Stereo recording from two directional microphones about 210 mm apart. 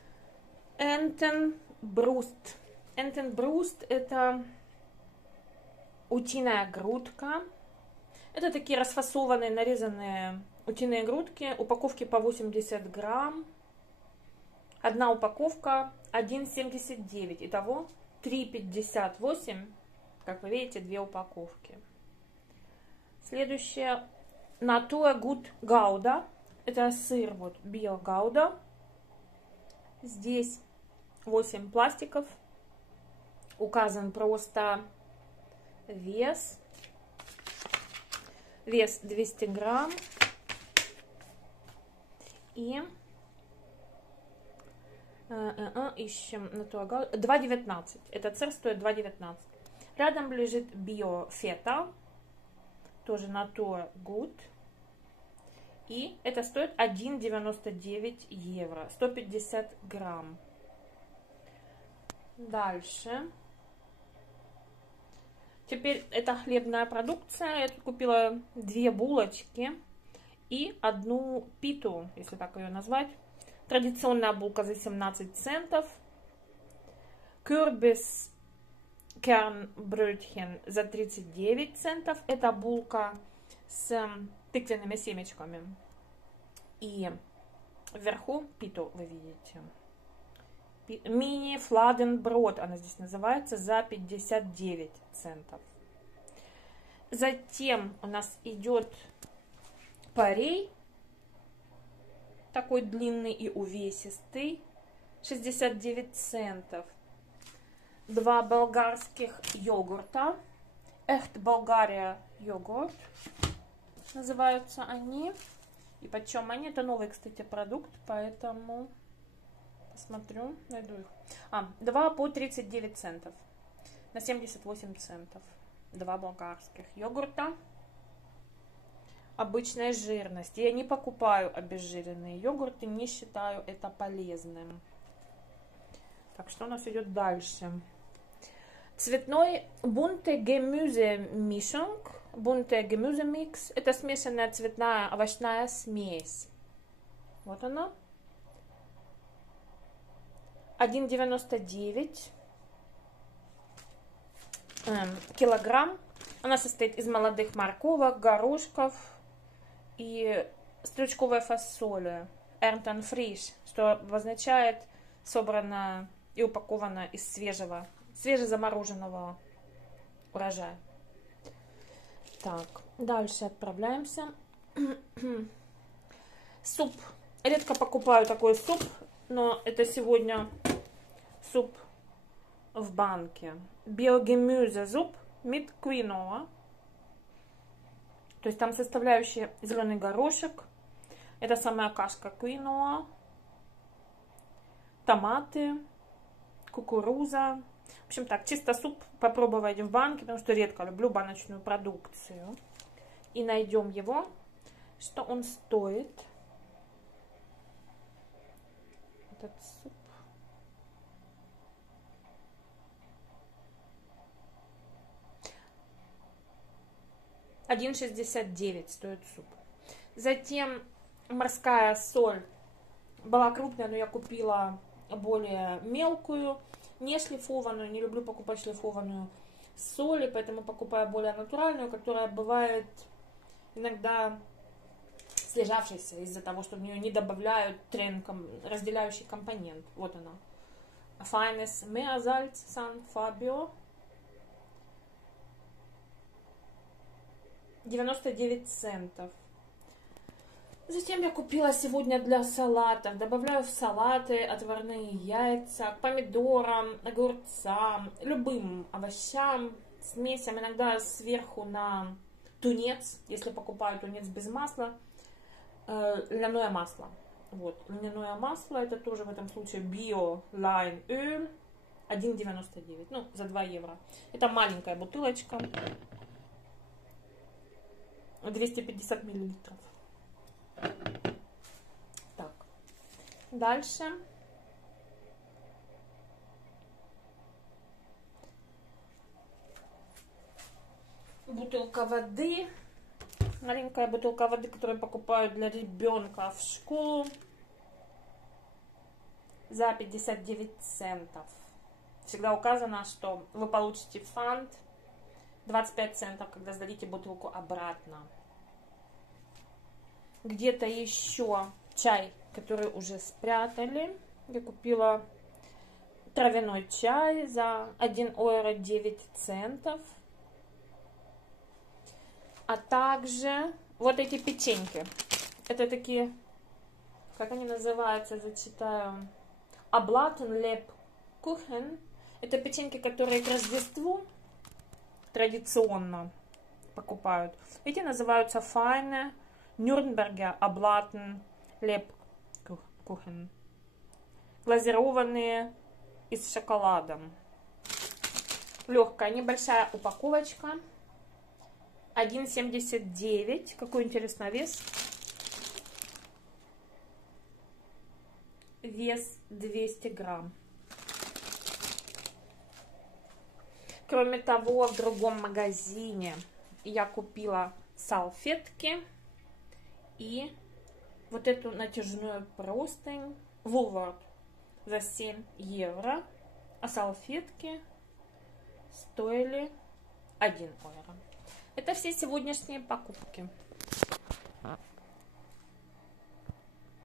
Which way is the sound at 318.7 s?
10° left (ahead or behind).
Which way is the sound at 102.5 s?
5° right (ahead or behind).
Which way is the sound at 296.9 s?
15° left (ahead or behind).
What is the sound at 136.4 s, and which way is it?
Speech, 5° right (ahead or behind).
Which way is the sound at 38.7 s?
5° right (ahead or behind).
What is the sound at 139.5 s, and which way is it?
A woman's voice, 5° right (ahead or behind).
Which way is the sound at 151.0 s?
20° left (ahead or behind).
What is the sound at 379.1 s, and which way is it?
Speech, 5° left (ahead or behind).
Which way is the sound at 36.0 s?
10° right (ahead or behind).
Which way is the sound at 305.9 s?
5° left (ahead or behind).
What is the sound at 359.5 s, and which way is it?
A woman's voice, 10° left (ahead or behind).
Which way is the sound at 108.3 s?
10° right (ahead or behind).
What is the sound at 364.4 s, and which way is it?
Speech, 10° right (ahead or behind).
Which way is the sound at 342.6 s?
5° right (ahead or behind).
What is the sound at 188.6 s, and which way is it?
A woman's voice, 10° left (ahead or behind).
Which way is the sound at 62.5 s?
5° left (ahead or behind).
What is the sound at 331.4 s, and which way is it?
A woman's voice, 10° left (ahead or behind).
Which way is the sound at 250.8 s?
15° left (ahead or behind).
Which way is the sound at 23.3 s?
10° right (ahead or behind).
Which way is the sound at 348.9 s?
10° right (ahead or behind).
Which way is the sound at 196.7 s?
5° right (ahead or behind).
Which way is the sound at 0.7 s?
Centre (ahead or behind).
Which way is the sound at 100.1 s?
15° right (ahead or behind).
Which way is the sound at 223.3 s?
10° left (ahead or behind).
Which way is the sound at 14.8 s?
5° right (ahead or behind).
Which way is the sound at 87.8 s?
10° right (ahead or behind).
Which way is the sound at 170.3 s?
5° left (ahead or behind).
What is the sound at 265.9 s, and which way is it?
A woman's voice, 10° left (ahead or behind).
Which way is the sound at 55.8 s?
10° right (ahead or behind).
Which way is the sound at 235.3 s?
20° left (ahead or behind).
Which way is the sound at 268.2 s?
10° left (ahead or behind).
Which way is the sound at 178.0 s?
20° left (ahead or behind).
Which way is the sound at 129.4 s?
Centre (ahead or behind).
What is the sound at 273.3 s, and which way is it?
Speech, 25° left (ahead or behind).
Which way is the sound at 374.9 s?
10° left (ahead or behind).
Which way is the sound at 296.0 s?
25° left (ahead or behind).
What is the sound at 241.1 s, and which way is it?
A woman's voice, 10° left (ahead or behind).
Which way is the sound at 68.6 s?
5° right (ahead or behind).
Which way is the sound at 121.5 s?
10° right (ahead or behind).